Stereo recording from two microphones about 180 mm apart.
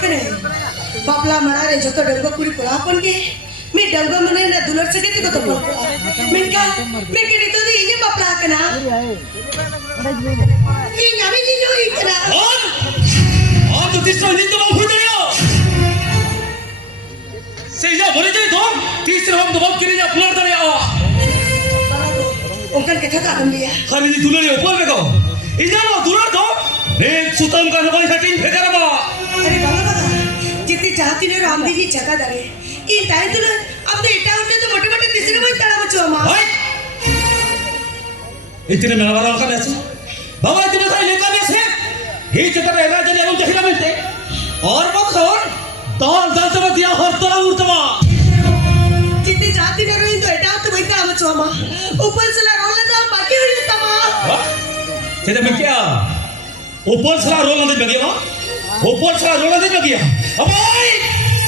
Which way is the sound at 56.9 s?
45° right (ahead or behind).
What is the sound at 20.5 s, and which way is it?
Music, 30° right (ahead or behind).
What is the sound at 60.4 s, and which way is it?
Music, 45° right (ahead or behind).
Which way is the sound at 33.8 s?
40° right (ahead or behind).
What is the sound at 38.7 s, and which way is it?
A man's voice, 40° right (ahead or behind).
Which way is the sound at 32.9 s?
40° right (ahead or behind).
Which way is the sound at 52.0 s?
35° right (ahead or behind).